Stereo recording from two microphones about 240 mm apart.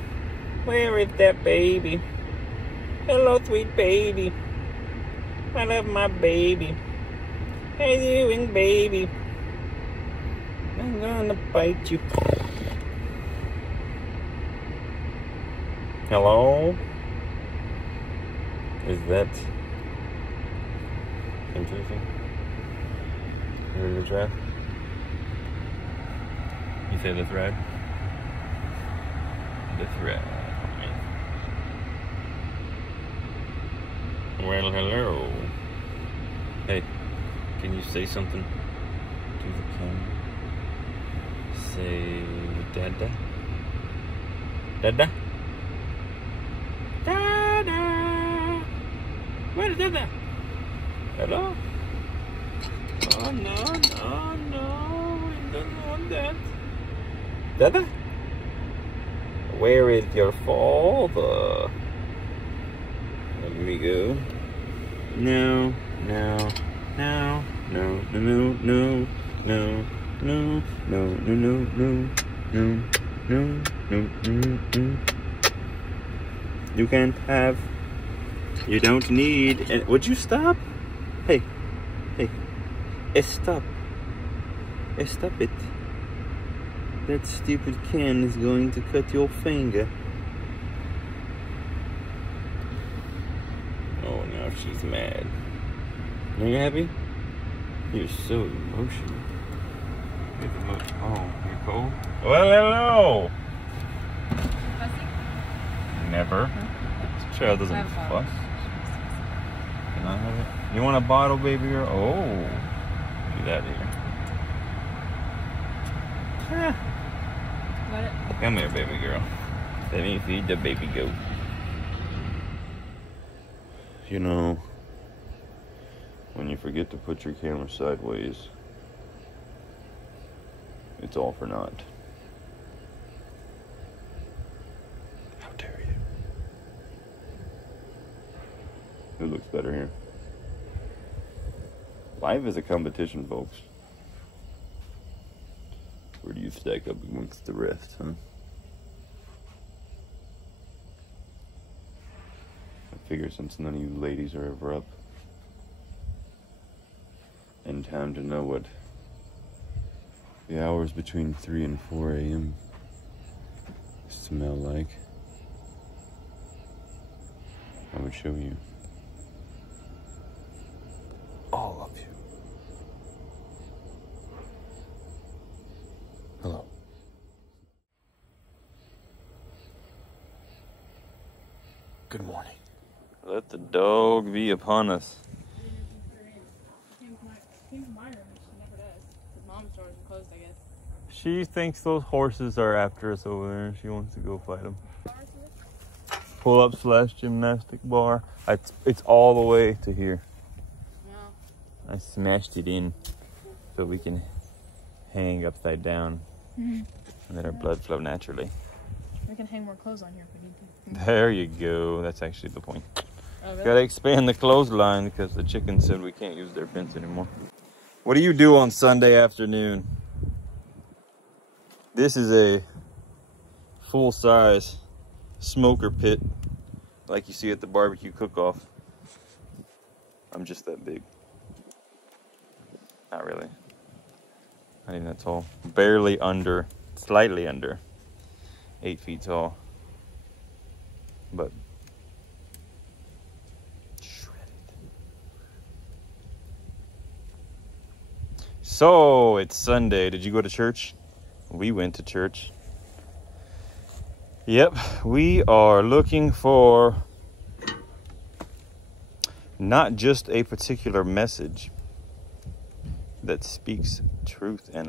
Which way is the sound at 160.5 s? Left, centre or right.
Centre.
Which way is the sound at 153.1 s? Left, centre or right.
Centre.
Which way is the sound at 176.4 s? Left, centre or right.
Centre.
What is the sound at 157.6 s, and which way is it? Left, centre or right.
Speech, centre.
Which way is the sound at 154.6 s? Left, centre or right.
Centre.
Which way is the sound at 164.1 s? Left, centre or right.
Centre.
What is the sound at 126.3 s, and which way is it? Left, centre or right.
Speech, centre.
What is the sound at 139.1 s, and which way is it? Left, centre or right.
Speech, centre.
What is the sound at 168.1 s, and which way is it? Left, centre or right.
Speech, centre.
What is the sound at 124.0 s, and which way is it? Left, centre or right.
Speech, centre.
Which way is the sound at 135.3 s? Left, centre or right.
Centre.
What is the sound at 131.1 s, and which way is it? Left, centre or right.
Speech, centre.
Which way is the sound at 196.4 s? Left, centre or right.
Right.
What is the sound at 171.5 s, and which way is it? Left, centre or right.
Whispering, centre.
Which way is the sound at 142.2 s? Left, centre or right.
Centre.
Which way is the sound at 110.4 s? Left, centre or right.
Centre.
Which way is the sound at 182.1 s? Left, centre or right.
Centre.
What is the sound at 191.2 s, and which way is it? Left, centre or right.
Speech, centre.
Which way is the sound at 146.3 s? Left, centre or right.
Centre.